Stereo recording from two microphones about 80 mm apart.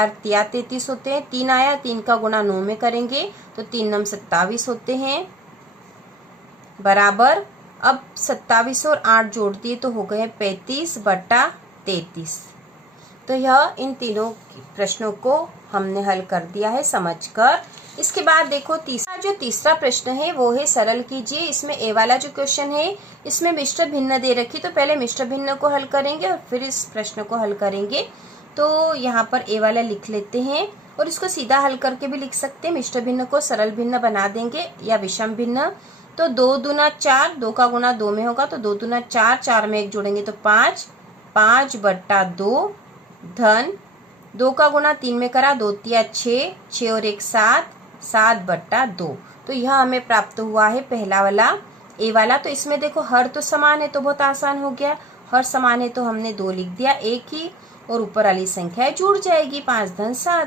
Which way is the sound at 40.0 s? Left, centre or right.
Right.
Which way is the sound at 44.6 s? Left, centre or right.
Right.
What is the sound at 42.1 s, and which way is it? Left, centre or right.
Speech, right.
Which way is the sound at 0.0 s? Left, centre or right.
Right.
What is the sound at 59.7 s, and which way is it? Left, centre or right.
Speech, right.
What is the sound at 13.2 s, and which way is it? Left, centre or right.
A woman's voice, right.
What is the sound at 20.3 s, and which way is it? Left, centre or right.
A woman's voice, right.